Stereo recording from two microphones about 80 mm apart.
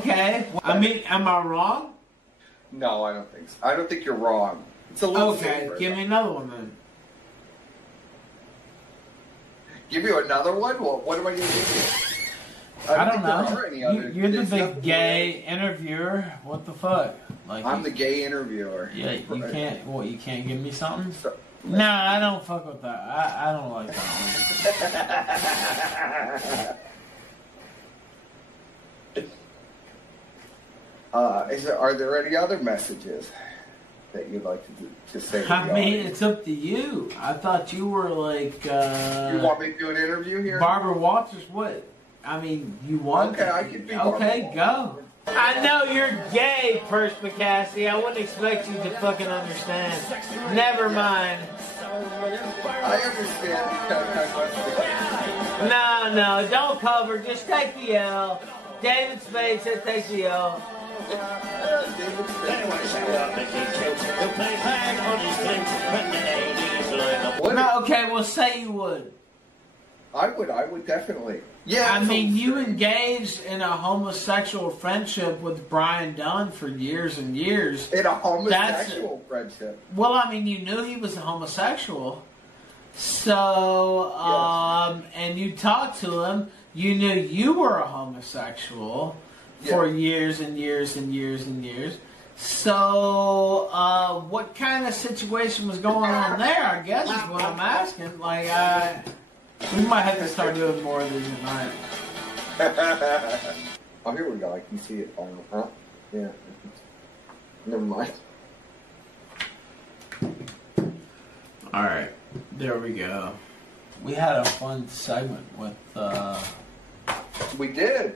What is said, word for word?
Okay. I mean, am I wrong? No, I don't think so. I don't think you're wrong. It's a little Okay, safer, give though. me another one then. Give you another one? Well, what am I going to give you? I don't, I don't know. Any other, you, you're the big gay interviewer. What the fuck? Like I'm you, the gay interviewer. Yeah, you right. can't. What? You can't give me something? So, no, nah, I don't fuck with that. I I don't like that one. uh, is there? Are there any other messages that you'd like to to say? To I the mean, audience? It's up to you. I thought you were like. Uh, you want me to do an interview here? Barbara Walters, what? I mean, you want Okay, to, I can be Okay, go. I know you're gay, Perspicacity. I wouldn't expect you to fucking understand. Never mind. I understand. No, no, don't cover. Just take the L. David Spade said take the L. David Spade. No, okay, well, say you would. I would, I would definitely. Yeah. I mean, you engaged in a homosexual friendship with Brian Dunn for years and years. In a homosexual That's, friendship? Well, I mean, you knew he was a homosexual. So, um, yes. and you talked to him. You knew you were a homosexual yeah. for years and years and years and years. So, uh, what kind of situation was going on there, I guess is what I'm asking. Like, I... We might have to start doing more of these tonight. Oh, here we go. I can see it finally. Huh? Yeah. Never mind. Alright. There we go. We had a fun segment with, uh... We did.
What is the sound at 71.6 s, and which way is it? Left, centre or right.
A man's voice, centre.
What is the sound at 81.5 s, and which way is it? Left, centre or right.
A man's voice, centre.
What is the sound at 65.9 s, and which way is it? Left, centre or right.
Music, left.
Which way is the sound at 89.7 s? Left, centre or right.
Centre.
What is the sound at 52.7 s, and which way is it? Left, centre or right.
Speech, centre.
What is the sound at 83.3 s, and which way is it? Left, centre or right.
A man's voice, centre.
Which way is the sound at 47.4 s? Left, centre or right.
Centre.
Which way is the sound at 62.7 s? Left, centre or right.
Centre.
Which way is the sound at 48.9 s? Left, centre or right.
Centre.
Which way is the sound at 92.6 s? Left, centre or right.
Centre.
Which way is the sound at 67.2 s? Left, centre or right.
Centre.